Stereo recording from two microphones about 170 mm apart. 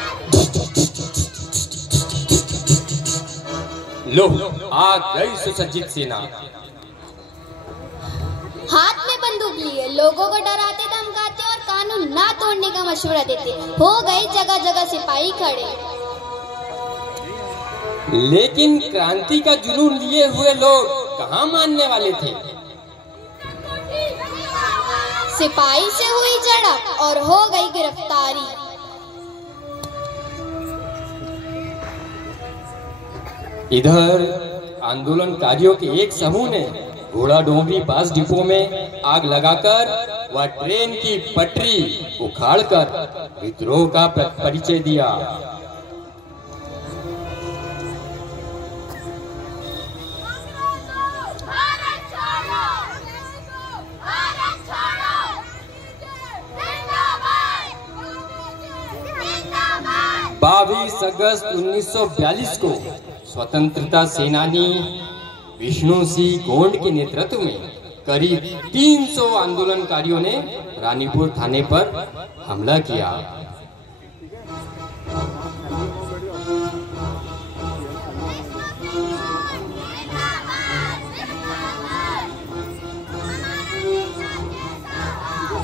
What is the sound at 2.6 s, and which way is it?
Music, 20° right (ahead or behind).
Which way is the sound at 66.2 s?
25° right (ahead or behind).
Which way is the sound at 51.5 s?
Centre (ahead or behind).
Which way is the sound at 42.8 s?
25° right (ahead or behind).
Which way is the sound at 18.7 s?
25° right (ahead or behind).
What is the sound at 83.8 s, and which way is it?
Music, 25° right (ahead or behind).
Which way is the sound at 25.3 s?
30° right (ahead or behind).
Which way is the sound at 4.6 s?
25° right (ahead or behind).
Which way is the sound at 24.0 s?
Centre (ahead or behind).